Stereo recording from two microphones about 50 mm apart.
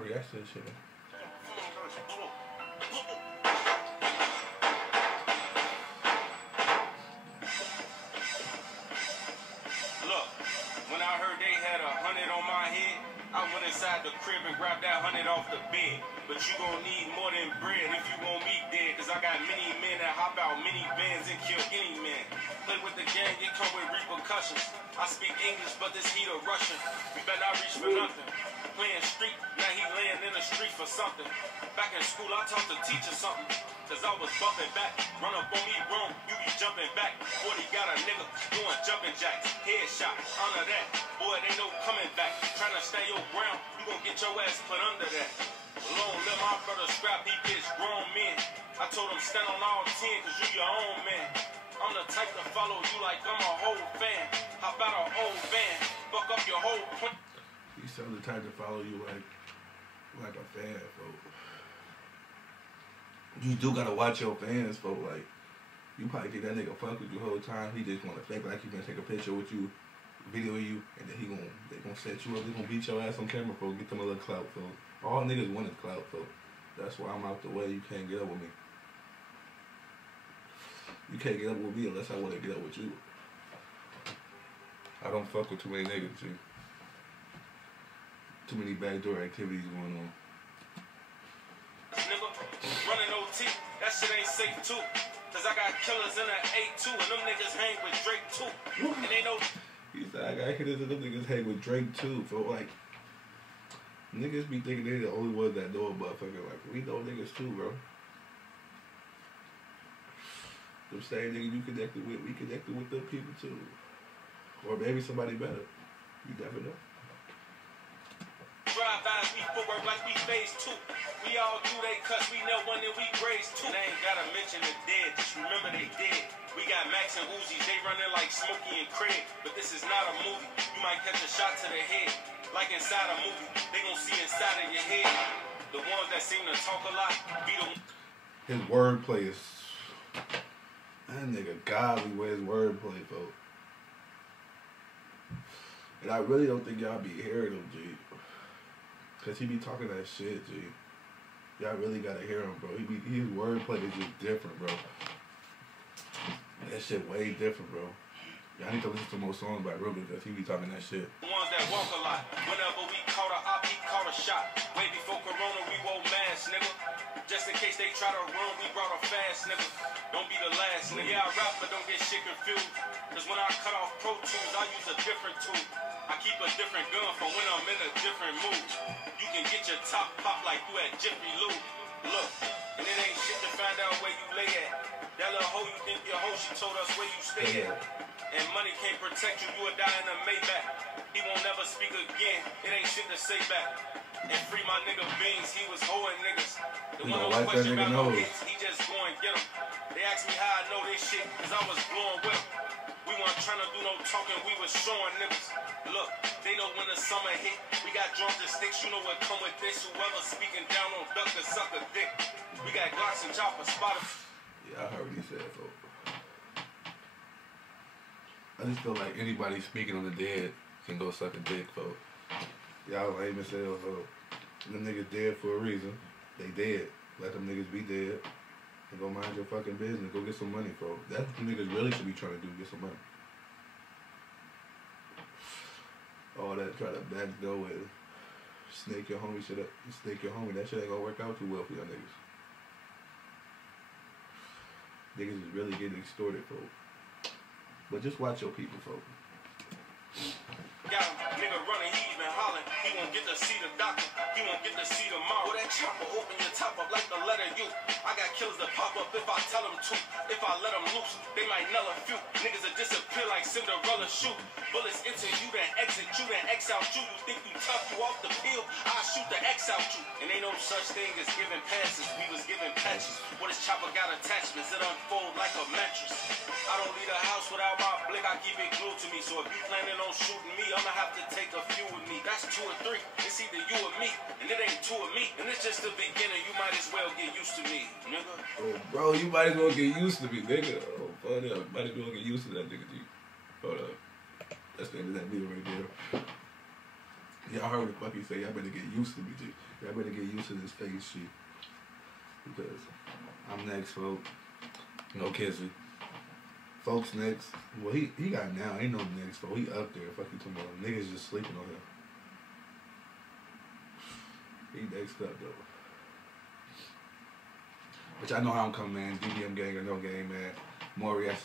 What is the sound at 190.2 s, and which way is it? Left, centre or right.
Speech, centre.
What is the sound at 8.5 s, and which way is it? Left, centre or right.
Music, centre.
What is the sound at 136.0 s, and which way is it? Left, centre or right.
Speech, centre.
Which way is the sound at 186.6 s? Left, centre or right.
Centre.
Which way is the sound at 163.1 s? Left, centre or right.
Centre.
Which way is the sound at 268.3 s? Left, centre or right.
Centre.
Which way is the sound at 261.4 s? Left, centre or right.
Centre.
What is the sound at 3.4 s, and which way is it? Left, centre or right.
Music, centre.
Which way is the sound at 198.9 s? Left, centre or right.
Centre.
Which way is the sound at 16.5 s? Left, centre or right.
Centre.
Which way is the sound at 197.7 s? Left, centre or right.
Centre.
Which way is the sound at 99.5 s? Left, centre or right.
Centre.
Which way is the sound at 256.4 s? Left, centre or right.
Centre.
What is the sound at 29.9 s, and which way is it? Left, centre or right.
Speech, centre.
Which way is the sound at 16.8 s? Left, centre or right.
Centre.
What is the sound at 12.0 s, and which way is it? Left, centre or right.
Speech, centre.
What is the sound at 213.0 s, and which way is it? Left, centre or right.
Speech, centre.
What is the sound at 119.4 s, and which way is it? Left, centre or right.
Music, centre.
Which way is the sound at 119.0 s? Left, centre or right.
Centre.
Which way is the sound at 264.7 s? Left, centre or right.
Centre.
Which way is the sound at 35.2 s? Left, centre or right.
Centre.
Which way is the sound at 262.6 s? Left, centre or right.
Centre.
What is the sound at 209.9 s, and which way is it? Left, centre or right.
Speech, centre.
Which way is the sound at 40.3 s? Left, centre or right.
Centre.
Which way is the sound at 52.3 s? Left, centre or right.
Centre.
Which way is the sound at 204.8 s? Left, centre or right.
Centre.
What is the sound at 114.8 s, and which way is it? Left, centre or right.
Speech, centre.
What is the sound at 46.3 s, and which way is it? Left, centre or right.
Music, centre.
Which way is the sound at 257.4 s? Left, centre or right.
Centre.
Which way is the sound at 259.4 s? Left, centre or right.
Centre.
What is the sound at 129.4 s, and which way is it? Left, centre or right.
Speech, centre.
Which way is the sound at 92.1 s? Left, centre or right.
Centre.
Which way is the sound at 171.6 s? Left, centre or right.
Centre.